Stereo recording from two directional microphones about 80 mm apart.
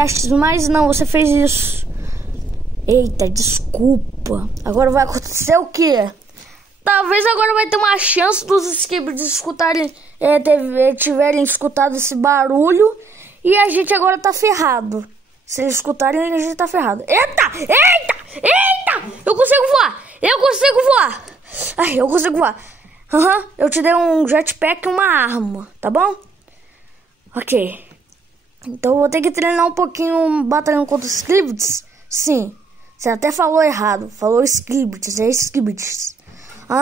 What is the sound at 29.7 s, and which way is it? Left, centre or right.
A woman's voice, right.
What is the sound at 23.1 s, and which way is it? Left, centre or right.
A woman's voice, right.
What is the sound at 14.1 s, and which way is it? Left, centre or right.
A woman's voice, right.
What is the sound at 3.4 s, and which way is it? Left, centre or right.
A woman's voice, right.